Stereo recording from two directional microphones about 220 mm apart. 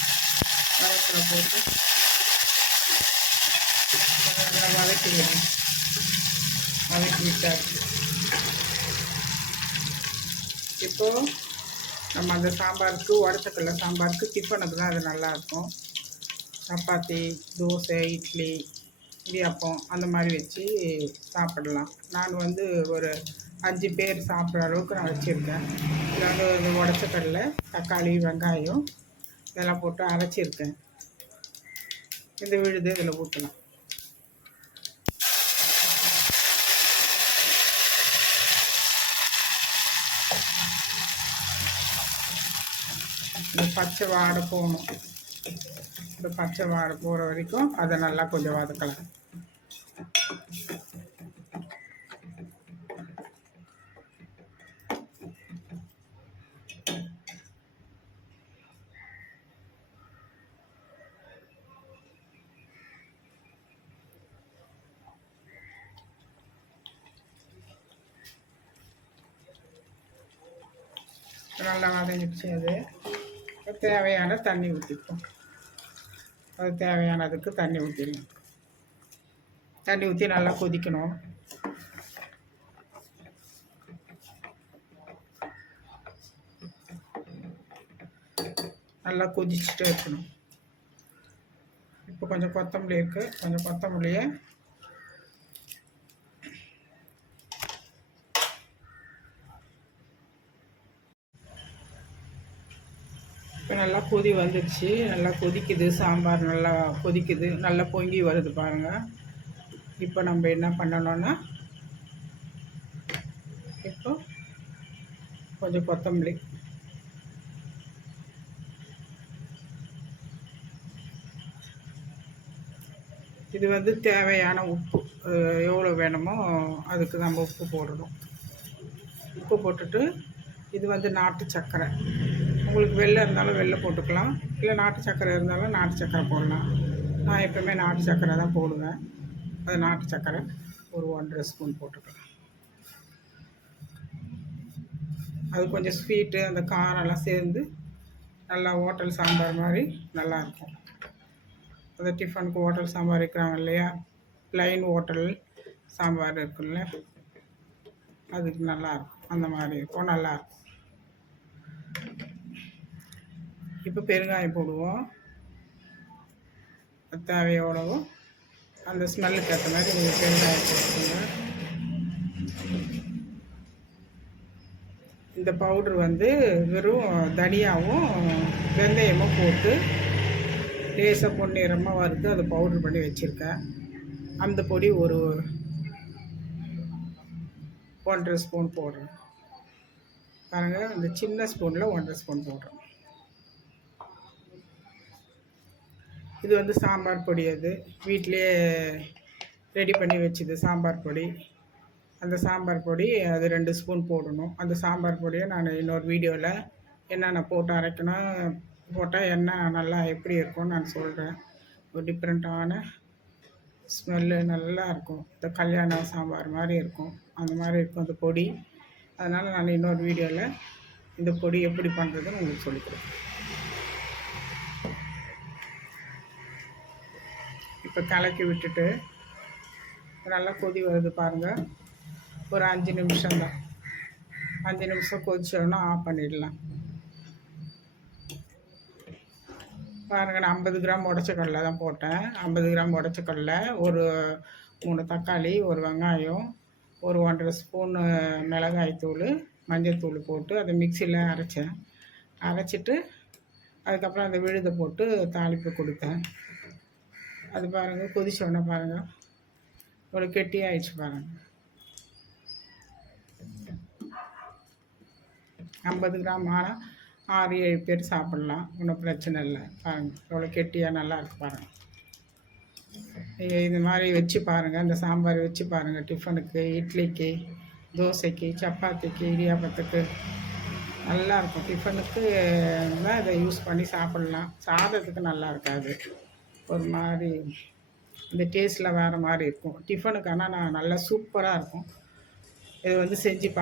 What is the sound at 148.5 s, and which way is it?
Speech, 45° right (ahead or behind).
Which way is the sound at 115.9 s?
35° right (ahead or behind).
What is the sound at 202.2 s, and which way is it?
Speech, 40° right (ahead or behind).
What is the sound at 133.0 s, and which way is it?
A man's voice, 40° right (ahead or behind).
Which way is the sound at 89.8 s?
50° right (ahead or behind).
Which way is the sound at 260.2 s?
40° right (ahead or behind).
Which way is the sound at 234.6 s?
45° right (ahead or behind).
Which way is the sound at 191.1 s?
40° right (ahead or behind).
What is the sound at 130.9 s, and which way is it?
Speech, 40° right (ahead or behind).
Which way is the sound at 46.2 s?
45° right (ahead or behind).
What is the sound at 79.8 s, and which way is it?
Speech, 45° right (ahead or behind).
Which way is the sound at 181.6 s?
40° right (ahead or behind).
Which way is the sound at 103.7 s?
30° right (ahead or behind).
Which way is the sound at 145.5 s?
40° right (ahead or behind).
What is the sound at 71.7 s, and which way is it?
Speech, 50° right (ahead or behind).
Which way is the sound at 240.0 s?
45° right (ahead or behind).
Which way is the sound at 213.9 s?
40° right (ahead or behind).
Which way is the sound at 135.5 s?
40° right (ahead or behind).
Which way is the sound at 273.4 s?
45° right (ahead or behind).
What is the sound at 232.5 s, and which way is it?
Speech, 45° right (ahead or behind).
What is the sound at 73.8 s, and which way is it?
Speech, 45° right (ahead or behind).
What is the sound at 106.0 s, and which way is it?
A man's voice, 40° right (ahead or behind).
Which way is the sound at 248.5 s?
45° right (ahead or behind).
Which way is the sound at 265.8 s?
45° right (ahead or behind).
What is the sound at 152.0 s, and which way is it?
Speech, 45° right (ahead or behind).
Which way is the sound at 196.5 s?
40° right (ahead or behind).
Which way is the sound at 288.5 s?
40° right (ahead or behind).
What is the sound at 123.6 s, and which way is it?
Speech, 40° right (ahead or behind).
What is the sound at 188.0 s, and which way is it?
Speech, 40° right (ahead or behind).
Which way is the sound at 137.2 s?
40° right (ahead or behind).